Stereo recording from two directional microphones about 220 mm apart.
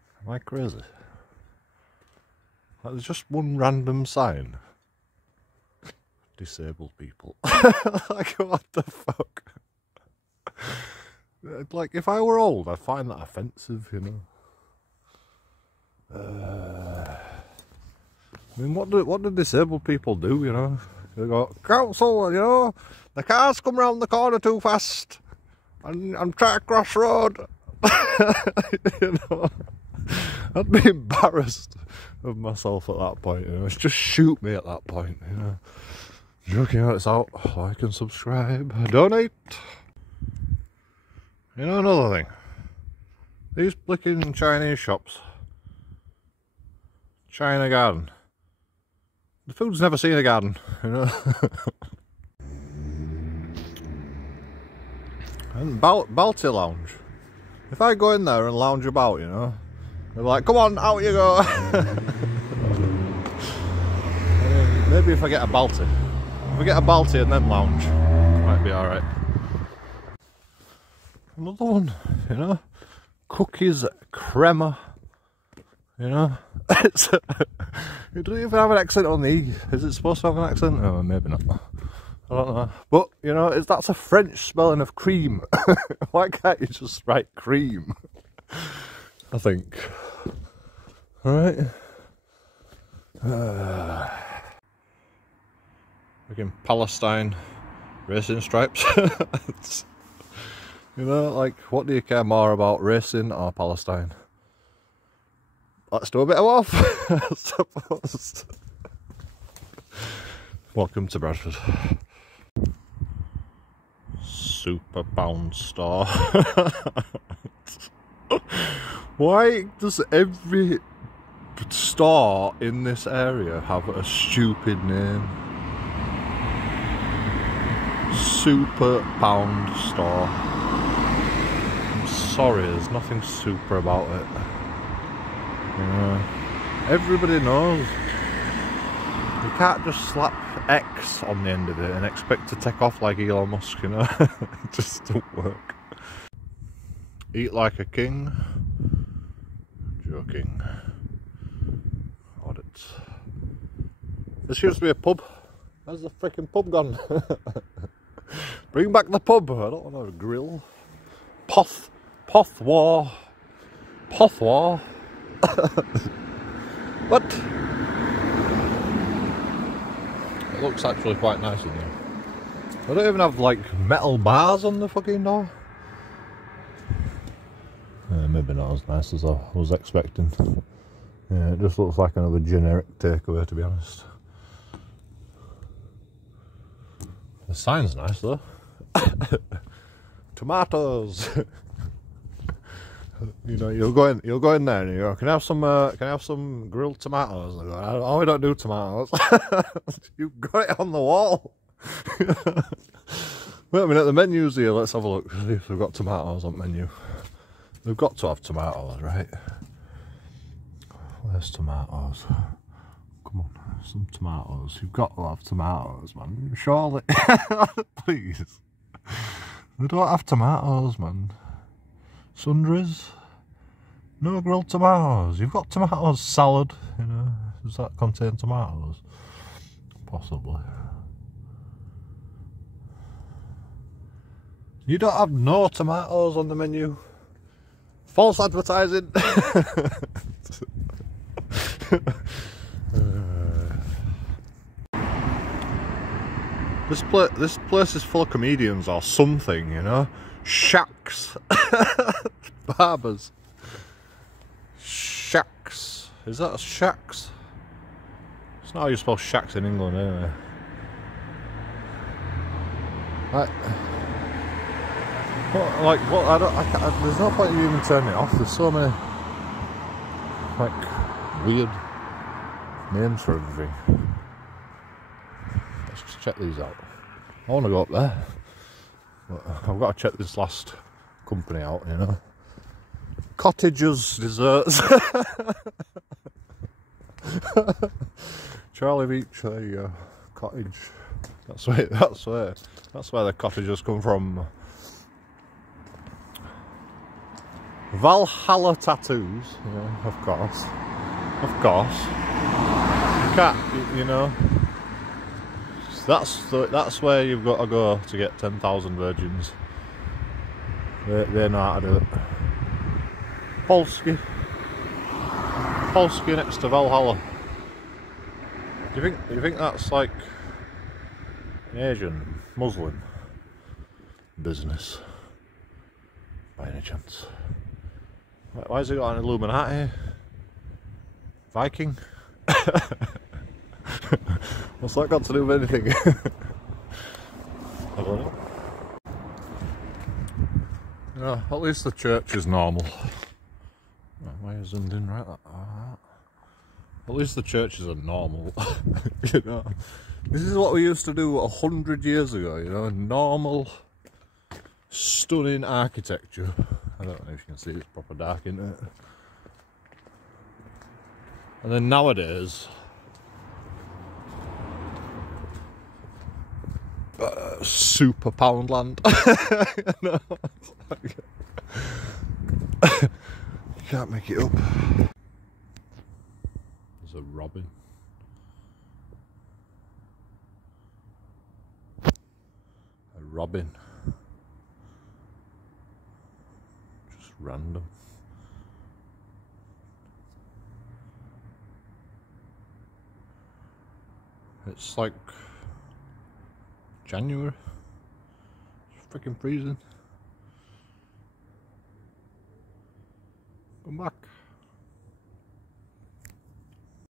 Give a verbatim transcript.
Am I crazy? Like, there's just one random sign. Disabled people. Like, what the fuck? Like, if I were old, I'd find that offensive, you know. Uh, I mean, what do what do disabled people do, you know? They go, council, you know, the cars come round the corner too fast, and I'm trying to cross road. You know, I'd be embarrassed of myself at that point. You know, it's just shoot me at that point. You know, joking out, it's out. Like and subscribe, donate. You know, another thing. These blicking Chinese shops. China garden. The food's never seen a garden, you know. And Bal Balti Lounge. If I go in there and lounge about, you know, they're like, come on, out you go. Maybe if I get a Balti. If I get a Balti and then lounge, might be alright. Another one, you know. Cookies crema. You know, it's, it doesn't even have an accent on the E. Is it supposed to have an accent? Oh, maybe not. I don't know. But, you know, it's, that's a French spelling of cream. Why can't you just write cream? I think. Alright. Uh, again, Palestine racing stripes. You know, like, what do you care more about, racing or Palestine? Let's do a bit of off, I suppose. Welcome to Bradford. Super Pound Store. Why does every store in this area have a stupid name? Super Pound Store. I'm sorry, there's nothing super about it. Uh, everybody knows you can't just slap X on the end of it and expect to take off like Elon Musk, you know. It just don't work. Eat like a king. Joking. Audits. This used to be a pub. Where's the freaking pub gone? Bring back the pub. I don't want a grill. Poth. Pothwar. Pothwar. But it looks actually quite nice in here. They don't even have like metal bars on the fucking door. Uh, maybe not as nice as I was expecting. Yeah, it just looks like another generic takeaway, to be honest. The sign's nice though. Tomatoes. You know, you'll go in, you'll go in there and you go, can I have some, uh, can I have some grilled tomatoes? And I go, oh, we don't do tomatoes. You've got it on the wall. Wait a minute, the menu's here. Let's have a look. See if they've got tomatoes on the menu. They've got to have tomatoes, right? Where's tomatoes? Come on, some tomatoes. You've got to have tomatoes, man. Surely, please. They don't have tomatoes, man. Sundries. No grilled tomatoes. You've got tomatoes salad, you know. Does that contain tomatoes? Possibly. You don't have no tomatoes on the menu. False advertising. uh, this place, this place is full of comedians or something, you know. Shacks. Barbers. Shacks. Is that a shacks? It's not how you spell shacks in England, anyway. Like, what, like what? I don't. I can't, there's no point in you even turning it off. There's so many, like, weird names for everything. Let's just check these out. I want to go up there, but I've got to check this last company out, you know. Cottagers desserts. Charlie Beach, there you go. Cottage. That's where. That's where. That's where the cottagers come from. Valhalla tattoos. Yeah, of course. Of course. You can't. You know. That's the, that's where you've got to go to get ten thousand virgins. They, they know how to do it. Polski. Polski next to Valhalla. Do you think, do you think that's like Asian, Muslim business? By any chance? Why, why has it got an Illuminati? Viking? What's that got to do with anything? I don't know. Yeah, at least the church is normal. Why is zoomed in right like that? At least the churches are normal. You know, this is what we used to do a hundred years ago. You know, normal, stunning architecture. I don't know if you can see it's proper dark in it. And then nowadays, uh, super Poundland. No, like, you can't make it up. There's a robin. A robin. Just random. It's like January. It's freaking freezing. Come back.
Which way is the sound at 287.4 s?
15° right (ahead or behind).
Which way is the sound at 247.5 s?
35° left (ahead or behind).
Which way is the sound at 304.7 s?
50° left (ahead or behind).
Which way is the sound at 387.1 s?
Centre (ahead or behind).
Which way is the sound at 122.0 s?
5° left (ahead or behind).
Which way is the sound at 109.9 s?
Centre (ahead or behind).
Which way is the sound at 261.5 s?
55° left (ahead or behind).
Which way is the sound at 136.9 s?
10° left (ahead or behind).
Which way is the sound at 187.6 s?
5° left (ahead or behind).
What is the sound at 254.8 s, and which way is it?
Speech, centre (ahead or behind).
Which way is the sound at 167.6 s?
55° left (ahead or behind).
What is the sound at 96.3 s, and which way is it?
Speech, centre (ahead or behind).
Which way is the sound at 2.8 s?
Centre (ahead or behind).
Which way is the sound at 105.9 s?
5° left (ahead or behind).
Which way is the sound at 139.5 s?
10° left (ahead or behind).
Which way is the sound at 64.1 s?
45° right (ahead or behind).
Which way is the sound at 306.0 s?
5° right (ahead or behind).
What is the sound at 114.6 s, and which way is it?
Speech, 5° left (ahead or behind).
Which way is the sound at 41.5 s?
20° left (ahead or behind).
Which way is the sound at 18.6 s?
10° left (ahead or behind).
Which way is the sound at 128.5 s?
5° left (ahead or behind).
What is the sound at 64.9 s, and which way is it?
Speech, 15° right (ahead or behind).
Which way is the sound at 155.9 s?
20° right (ahead or behind).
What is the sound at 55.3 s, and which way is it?
Speech, 5° left (ahead or behind).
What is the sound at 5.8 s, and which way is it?
Speech, centre (ahead or behind).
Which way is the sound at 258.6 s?
5° left (ahead or behind).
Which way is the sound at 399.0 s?
Centre (ahead or behind).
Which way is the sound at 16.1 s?
25° right (ahead or behind).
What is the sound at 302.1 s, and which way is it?
Vehicle, 35° right (ahead or behind).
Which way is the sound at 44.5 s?
10° left (ahead or behind).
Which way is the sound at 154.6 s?
5° left (ahead or behind).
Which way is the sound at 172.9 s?
5° right (ahead or behind).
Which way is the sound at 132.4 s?
5° left (ahead or behind).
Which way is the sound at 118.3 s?
5° left (ahead or behind).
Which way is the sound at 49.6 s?
5° left (ahead or behind).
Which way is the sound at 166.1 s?
50° left (ahead or behind).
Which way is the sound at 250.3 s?
Centre (ahead or behind).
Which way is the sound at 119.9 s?
10° left (ahead or behind).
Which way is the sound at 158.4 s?
Centre (ahead or behind).